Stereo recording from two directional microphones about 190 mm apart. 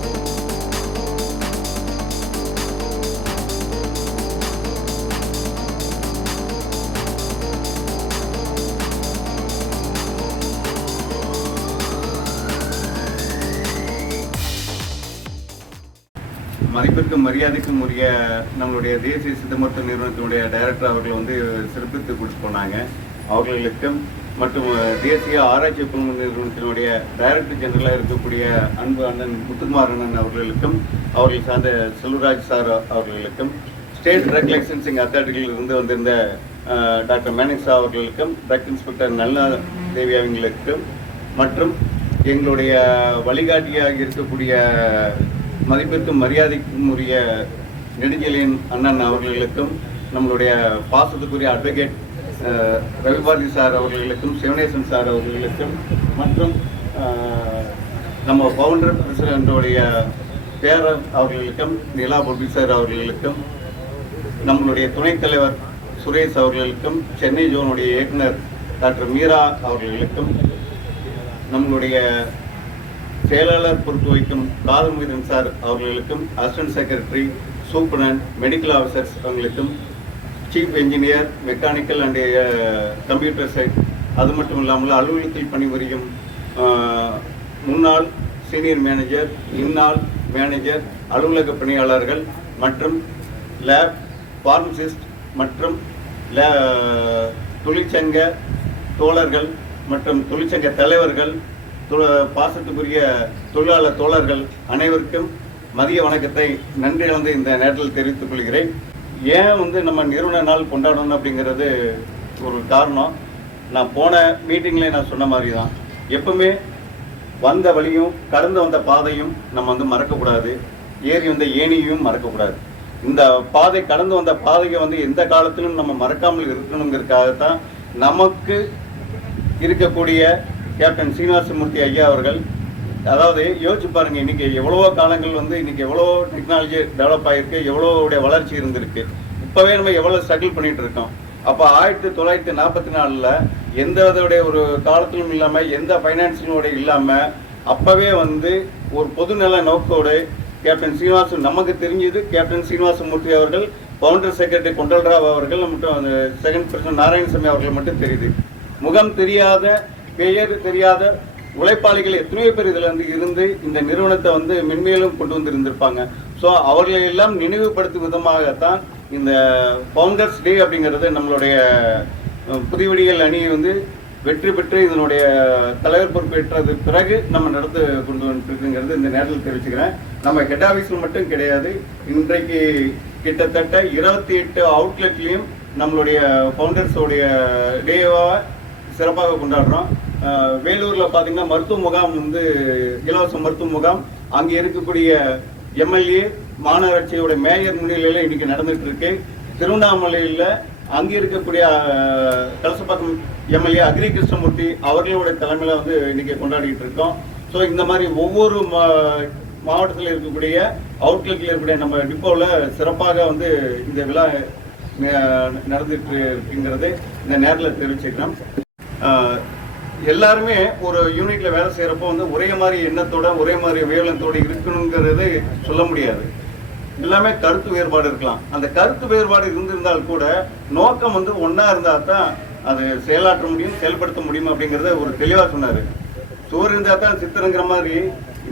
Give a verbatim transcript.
மதிப்பிற்கு மரியாதைக்கும் உரிய நம்மளுடைய தேசிய சித்த மருத்துவ நிறுவனத்தினுடைய டைரக்டர் அவர்கள் வந்து சிறப்பித்து கொடுத்து போனாங்க. அவர்களுக்கும் மற்றும் தேசிய ஆராய்ச்சி குழும நிறுவனத்தினுடைய டைரக்டர் ஜெனரலாக இருக்கக்கூடிய அன்பு அண்ணன் முத்துக்குமார் அண்ணன் அவர்களுக்கும், அவர்கள் சார்ந்த செல்வராஜ் சார் அவர்களுக்கும், ஸ்டேட் ட்ரக் லைசன்சிங் அத்தாரிட்டிகளில் இருந்து வந்திருந்த டாக்டர் மேனக்ஸா அவர்களுக்கும், ட்ரக் இன்ஸ்பெக்டர் நல்லா தேவி அவங்களுக்கும், மற்றும் எங்களுடைய வழிகாட்டியாக இருக்கக்கூடிய மதிப்பிற்கும் மரியாதைக்கும் உரிய நெடுஞ்செழியன் அண்ணன் அவர்களுக்கும், நம்மளுடைய பாசத்துக்குரிய அட்வொகேட் ரவிபாரதி சார் அவர்களுக்கும், சிவனேசன் சார் அவர்களுக்கும், மற்றும் நம்ம பவுண்டர் பிரசிடென்டோடைய பேரர் அவர்களுக்கும், நிலா பொபி சார் அவர்களுக்கும், நம்மளுடைய துணைத் தலைவர் சுரேஷ் அவர்களுக்கும், சென்னை ஜோனுடைய இயக்குனர் டாக்டர் மீரா அவர்களுக்கும், நம்மளுடைய செயலாளர் பொறுப்பு வைக்கும் காதல் மீதன் சார் அவர்களுக்கும், assistant secretary, superintendent, medical officers அவங்களுக்கும், chief engineer, mechanical and computer side, அது மட்டும் இல்லாமல் அலுவலகத்தில் பணிபுரியும் முன்னாள் சீனியர் மேனேஜர், இந்நாள் மேனேஜர், அலுவலக பணியாளர்கள் மற்றும் லேப் பார்மசிஸ்ட் மற்றும் தொழிற்சங்க தோழர்கள் மற்றும் தொழிற்சங்க தலைவர்கள், பாசத்துக்குரிய தொழிலாளர் தோழர்கள் அனைவருக்கும் மதிய வணக்கத்தை நன்றி கலந்து இந்த நேரத்தில் தெரிவித்துக் கொள்கிறேன். ஏன் வந்து நம்ம நிறுவன நாள் கொண்டாடணும் அப்படிங்கிறது ஒரு காரணம். நான் போன மீட்டிங்லேயே நான் சொன்ன மாதிரி தான், எப்பவுமே வந்த வழியும் கடந்து வந்த பாதையும் நம்ம வந்து மறக்கக்கூடாது, ஏறி வந்த ஏணியும் மறக்கக்கூடாது. இந்த பாதை கடந்து வந்த பாதையை வந்து எந்த காலத்திலும் நம்ம மறக்காமல் இருக்கணுங்கிறதுக்காகத்தான் நமக்கு இருக்கக்கூடிய கேப்டன் சீனிவாசமூர்த்தி ஐயா அவர்கள், அதாவது யோசிச்சு பாருங்க, இன்னைக்கு எவ்வளவோ காலங்கள் வந்து இன்னைக்கு எவ்வளோ டெக்னாலஜி டெவலப் ஆகிருக்கு, எவ்வளோடைய வளர்ச்சி இருந்திருக்கு. இப்போவே நம்ம எவ்வளோ ஸ்ட்ரகிள் பண்ணிட்டு இருக்கோம். அப்போ ஆயிரத்தி தொள்ளாயிரத்தி நாற்பத்தி நாலில் எந்த விதோடைய ஒரு காலத்திலும் இல்லாமல், எந்த ஃபைனான்சியலோட இல்லாமல், அப்போவே வந்து ஒரு பொதுநல நோக்கோடு கேப்டன் சீனிவாசன், நமக்கு தெரிஞ்சது கேப்டன் சீனிவாசமூர்த்தி அவர்கள், பவுண்டர் செக்ரட்டரி கொண்டல்ராவ் அவர்கள் மற்றும் அந்த செகண்ட் பிரசிடன்ட் நாராயணசாமி அவர்கள் மட்டும் தெரியுது. முகம் தெரியாத, பெயர் தெரியாத உழைப்பாளிகள் எத்தனையோ பேர் இதில் வந்து இருந்து இந்த நிறுவனத்தை வந்து மென்மேலும் கொண்டு வந்து இருந்திருப்பாங்க. ஸோ அவர்களை எல்லாம் நினைவுபடுத்தும் விதமாகத்தான் இந்த ஃபவுண்டர்ஸ் டே அப்படிங்கிறது நம்மளுடைய புதிவடிகள் அணி வந்து வெற்றி பெற்று இதனுடைய தலைவர் பொறுப்பேற்றது பிறகு நம்ம நடத்த கொண்டு வந்துருக்குங்கிறது இந்த நேரத்தில் தெரிவிச்சுக்கிறேன். நம்ம ஹெட் ஆஃபீஸில் மட்டும் கிடையாது, இன்றைக்கு கிட்டத்தட்ட இருபத்தி எட்டு அவுட்லெட்லேயும் நம்மளுடைய ஃபவுண்டர்ஸோடைய டேவாக சிறப்பாக கொண்டாடுறோம். வேலூரில் பார்த்தீங்கன்னா மருத்துவ முகாம் வந்து இலவச மருத்துவ முகாம் அங்கே இருக்கக்கூடிய எம்எல்ஏ மாநகராட்சியோட மேயர் முன்னிலையில் இன்னைக்கு நடந்துட்டு இருக்கு. திருவண்ணாமலையில் அங்கே இருக்கக்கூடிய கலசப்பாக்கம் எம்எல்ஏ அக்ரி கிருஷ்ணமூர்த்தி அவர்களுடைய தலைமையில் வந்து இன்னைக்கு கொண்டாடிட்டு இருக்கோம். ஸோ இந்த மாதிரி ஒவ்வொரு மாவட்டத்தில் இருக்கக்கூடிய அவுட்லெட்டில் இருக்கக்கூடிய நம்ம டிப்போவில் சிறப்பாக வந்து இந்த விழா நடந்துட்டு இருக்குங்கிறது இந்த நேரத்தில் தெரிவிச்சுக்கிறோம். எல்லாருமே ஒரு யூனிட்ல வேலை செய்யறப்போ வந்து ஒரே மாதிரி எண்ணத்தோட ஒரே மாதிரி வேலத்தோட இருக்கணுங்கிறது சொல்ல முடியாது. எல்லாமே கருத்து வேறுபாடு இருக்கலாம். அந்த கருத்து வேறுபாடு இருந்திருந்தால் கூட நோக்கம் வந்து ஒன்னா இருந்தா தான் அது செயலாற்ற முடியும், செயல்படுத்த முடியும் அப்படிங்கிறத ஒரு தெளிவா சொன்னாரு. சோறு இருந்தா தான் சித்திரங்கிற மாதிரி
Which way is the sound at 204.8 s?
30° left (ahead or behind).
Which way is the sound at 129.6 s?
30° left (ahead or behind).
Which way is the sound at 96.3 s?
30° left (ahead or behind).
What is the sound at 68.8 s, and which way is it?
Speech, 30° left (ahead or behind).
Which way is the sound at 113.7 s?
35° left (ahead or behind).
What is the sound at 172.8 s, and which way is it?
A man's voice, 30° left (ahead or behind).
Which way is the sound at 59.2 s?
30° left (ahead or behind).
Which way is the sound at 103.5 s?
35° left (ahead or behind).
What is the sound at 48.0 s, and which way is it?
A man's voice, 30° left (ahead or behind).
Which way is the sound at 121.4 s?
30° left (ahead or behind).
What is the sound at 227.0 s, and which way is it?
A man's voice, 35° left (ahead or behind).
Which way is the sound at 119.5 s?
35° left (ahead or behind).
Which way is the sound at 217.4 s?
30° left (ahead or behind).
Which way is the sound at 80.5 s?
30° left (ahead or behind).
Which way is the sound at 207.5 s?
30° left (ahead or behind).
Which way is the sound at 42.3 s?
30° left (ahead or behind).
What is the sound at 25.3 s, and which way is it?
A man's voice, 30° left (ahead or behind).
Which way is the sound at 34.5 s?
30° left (ahead or behind).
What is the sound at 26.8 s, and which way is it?
A man's voice, 30° left (ahead or behind).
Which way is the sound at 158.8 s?
30° left (ahead or behind).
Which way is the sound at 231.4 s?
35° left (ahead or behind).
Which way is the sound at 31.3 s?
30° left (ahead or behind).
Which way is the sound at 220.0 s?
35° left (ahead or behind).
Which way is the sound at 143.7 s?
30° left (ahead or behind).